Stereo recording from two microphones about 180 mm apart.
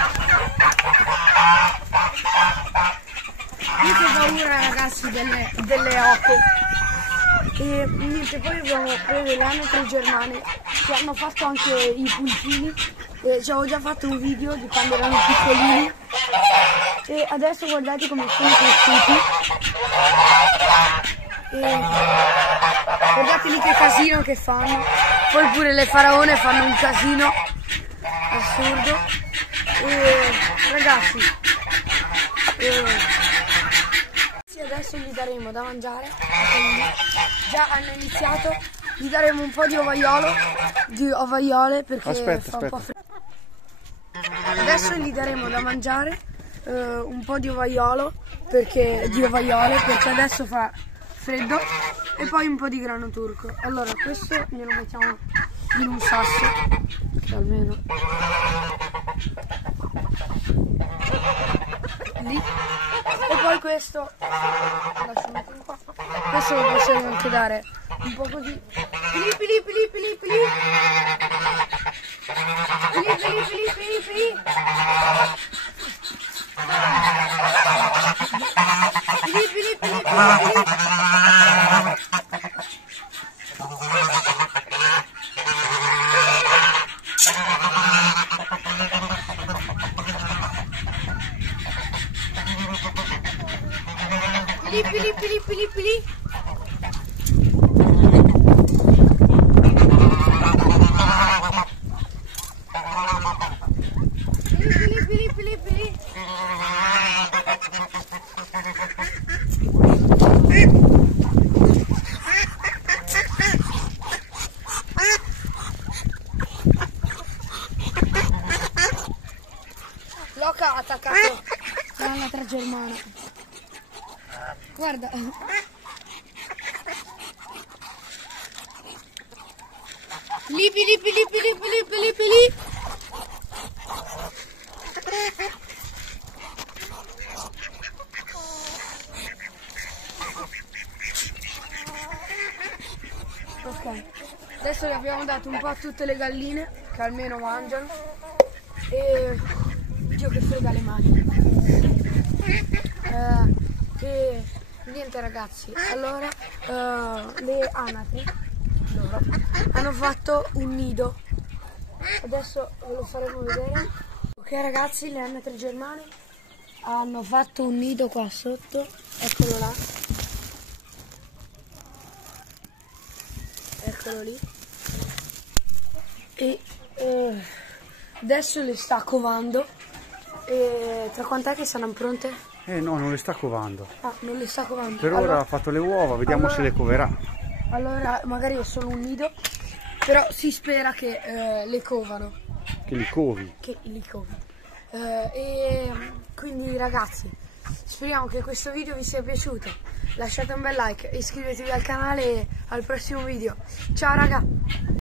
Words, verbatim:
Io ho paura, ragazzi, delle, delle oche. E niente, poi abbiamo preso le anatre germane che hanno fatto anche i pulcini. E ci avevo già fatto un video di quando erano piccolini. E adesso guardate come sono cresciuti. E guardate lì che casino che fanno. Poi pure le faraone fanno un casino assurdo. E ragazzi, e adesso gli daremo da mangiare. Già hanno iniziato. Gli daremo un po' di ovaiolo, di ovaiole perché aspetta, fa aspetta. un po' freddo. Adesso gli daremo da mangiare uh, un po' di ovaiolo perché di ovaiole perché adesso fa freddo e poi un po' di grano turco. Allora questo glielo mettiamo in un sasso che almeno lì, e poi questo lascio mettere qua. Questo lo possiamo anche dare un po' così. Pili pili pili pili pili pili pili pili pili pili. Pili pili pili pili pili. Pili pili pili pili pili. Pili pili pili. L'oca ha attaccato l'anatra germana. Guarda. Lipi lipi lipi lipi lipi lipi lipi. Ok, adesso gli abbiamo dato un po' a tutte le galline che almeno mangiano. E Dio che frega le mani. Eh, che niente ragazzi, allora uh, le anatre loro hanno fatto un nido, adesso ve lo faremo vedere. Ok ragazzi, le anatre germane hanno fatto un nido qua sotto, eccolo là, eccolo lì, e uh, adesso le sta covando. E tra quant'è che saranno pronte? Eh no, non le sta covando. Ah, non le sta covando. Per allora, ora ha fatto le uova, vediamo allora, se le coverà. Allora, magari è solo un nido, però si spera che eh, le covano. Che li covi. Che li covi. Eh, e quindi ragazzi, speriamo che questo video vi sia piaciuto. Lasciate un bel like, iscrivetevi al canale e al prossimo video. Ciao raga!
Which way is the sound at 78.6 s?
10° left (ahead or behind).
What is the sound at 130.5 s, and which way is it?
Speech, 45° right (ahead or behind).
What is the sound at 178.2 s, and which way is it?
A woman's voice, 40° left (ahead or behind).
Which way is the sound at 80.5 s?
20° left (ahead or behind).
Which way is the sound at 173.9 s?
20° left (ahead or behind).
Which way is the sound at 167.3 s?
55° left (ahead or behind).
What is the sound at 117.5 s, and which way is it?
Dog, centre (ahead or behind).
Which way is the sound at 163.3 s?
20° right (ahead or behind).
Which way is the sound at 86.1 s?
15° left (ahead or behind).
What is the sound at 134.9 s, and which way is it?
Goose, 45° left (ahead or behind).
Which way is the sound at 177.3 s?
65° left (ahead or behind).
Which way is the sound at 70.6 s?
60° left (ahead or behind).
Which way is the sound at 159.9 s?
5° right (ahead or behind).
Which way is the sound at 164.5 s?
35° left (ahead or behind).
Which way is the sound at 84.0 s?
25° left (ahead or behind).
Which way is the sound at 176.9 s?
40° left (ahead or behind).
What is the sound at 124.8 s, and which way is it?
Speech, 45° right (ahead or behind).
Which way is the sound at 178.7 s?
20° left (ahead or behind).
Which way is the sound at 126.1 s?
60° left (ahead or behind).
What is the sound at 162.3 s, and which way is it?
Speech, 25° left (ahead or behind).